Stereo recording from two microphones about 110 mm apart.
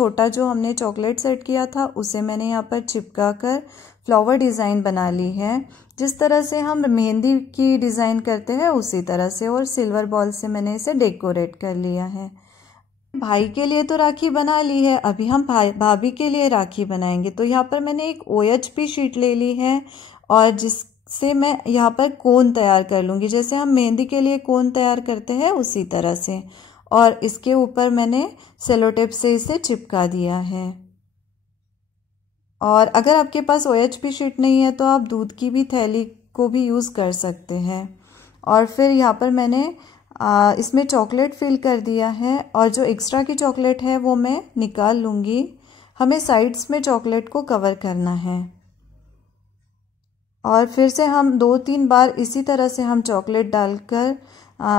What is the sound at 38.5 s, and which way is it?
A woman's voice, 35° left (ahead or behind).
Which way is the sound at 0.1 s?
30° left (ahead or behind).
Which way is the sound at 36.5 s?
40° left (ahead or behind).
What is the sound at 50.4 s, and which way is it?
Speech, 35° left (ahead or behind).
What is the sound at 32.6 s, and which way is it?
A woman's voice, 45° left (ahead or behind).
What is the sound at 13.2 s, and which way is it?
Speech, 45° left (ahead or behind).